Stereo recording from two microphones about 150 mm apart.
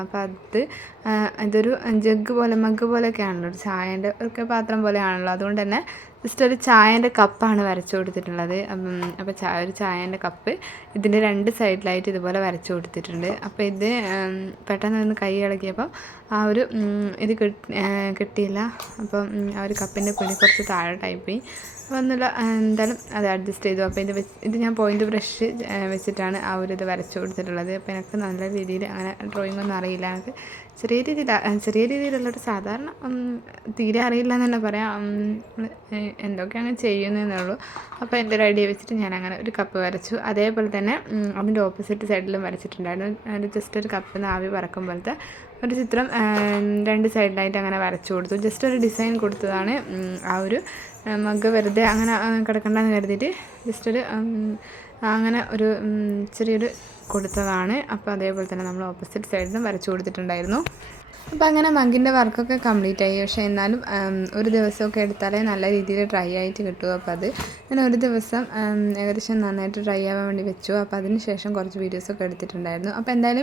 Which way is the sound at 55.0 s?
15° right (ahead or behind).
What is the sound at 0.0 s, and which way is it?
A woman's voice, 15° right (ahead or behind).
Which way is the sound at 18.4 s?
15° right (ahead or behind).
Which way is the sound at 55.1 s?
15° right (ahead or behind).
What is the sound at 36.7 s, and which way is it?
A woman's voice, 15° right (ahead or behind).